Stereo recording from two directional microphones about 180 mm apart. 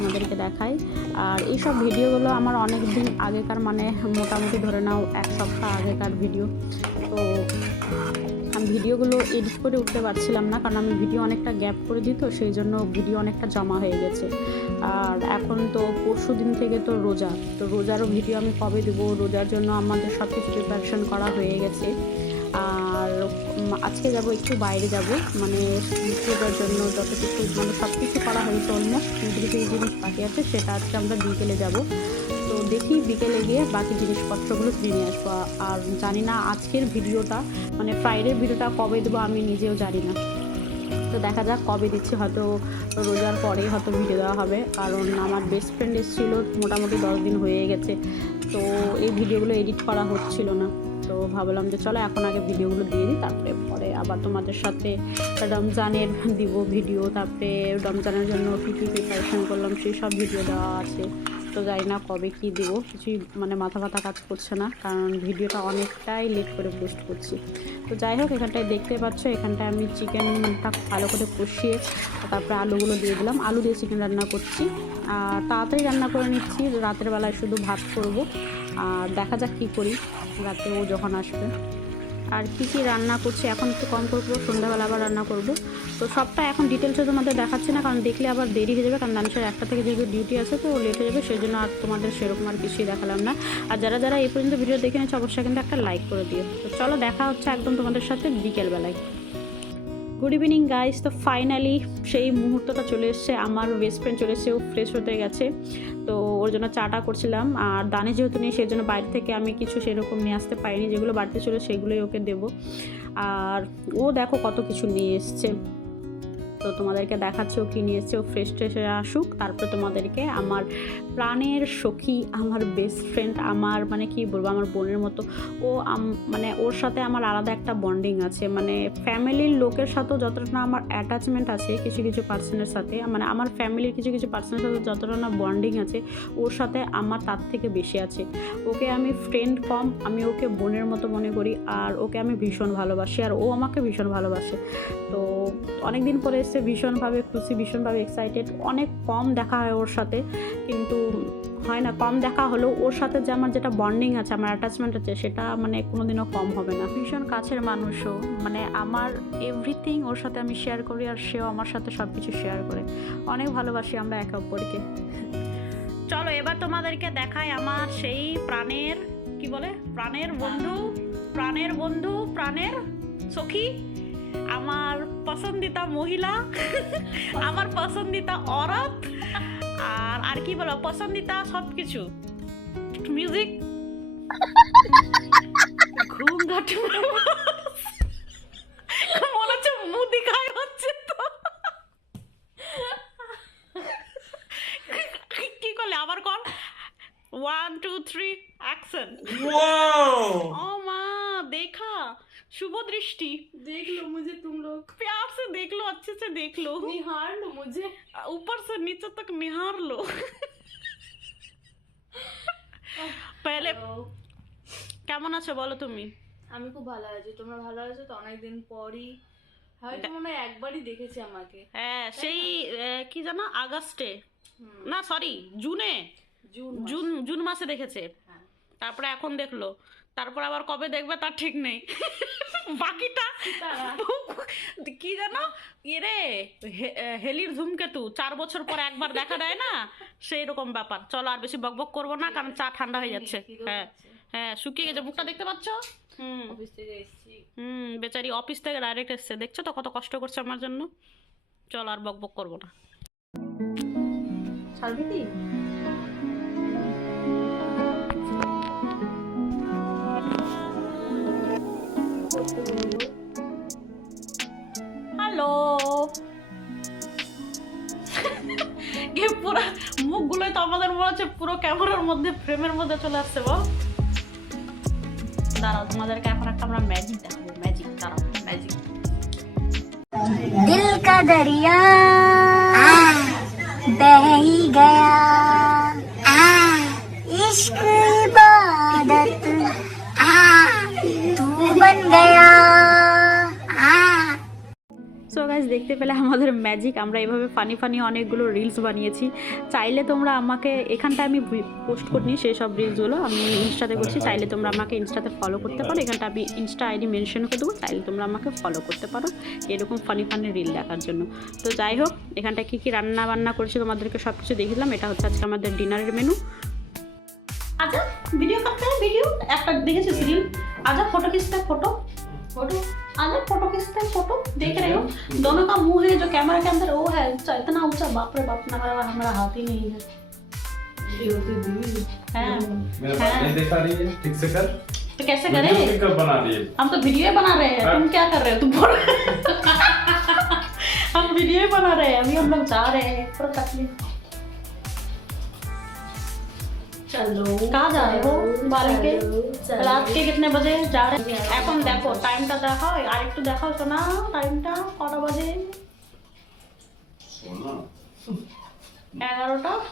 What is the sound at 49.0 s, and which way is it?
Speech, 20° left (ahead or behind).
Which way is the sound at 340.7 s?
Centre (ahead or behind).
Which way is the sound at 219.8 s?
10° right (ahead or behind).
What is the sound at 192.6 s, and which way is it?
Laughter, 10° right (ahead or behind).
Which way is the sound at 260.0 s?
Centre (ahead or behind).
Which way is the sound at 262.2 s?
Centre (ahead or behind).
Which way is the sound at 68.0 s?
15° left (ahead or behind).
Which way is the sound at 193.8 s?
20° left (ahead or behind).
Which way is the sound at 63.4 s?
15° left (ahead or behind).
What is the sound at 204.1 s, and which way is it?
Speech, 15° right (ahead or behind).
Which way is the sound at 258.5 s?
5° left (ahead or behind).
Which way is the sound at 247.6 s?
Centre (ahead or behind).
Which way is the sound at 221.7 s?
Centre (ahead or behind).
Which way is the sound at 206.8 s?
20° right (ahead or behind).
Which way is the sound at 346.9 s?
Centre (ahead or behind).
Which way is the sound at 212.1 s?
20° right (ahead or behind).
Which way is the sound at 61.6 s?
15° left (ahead or behind).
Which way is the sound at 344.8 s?
Centre (ahead or behind).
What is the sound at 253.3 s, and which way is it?
Music, centre (ahead or behind).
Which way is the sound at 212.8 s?
5° left (ahead or behind).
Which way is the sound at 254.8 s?
15° right (ahead or behind).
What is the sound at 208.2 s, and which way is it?
A woman's voice, centre (ahead or behind).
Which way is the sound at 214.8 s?
Centre (ahead or behind).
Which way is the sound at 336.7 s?
Centre (ahead or behind).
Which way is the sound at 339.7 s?
Centre (ahead or behind).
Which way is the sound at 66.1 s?
15° left (ahead or behind).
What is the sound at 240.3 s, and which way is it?
A woman's voice, 10° right (ahead or behind).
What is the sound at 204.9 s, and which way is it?
A woman's voice, 5° left (ahead or behind).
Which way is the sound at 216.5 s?
15° right (ahead or behind).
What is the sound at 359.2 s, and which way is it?
A woman's voice, 5° right (ahead or behind).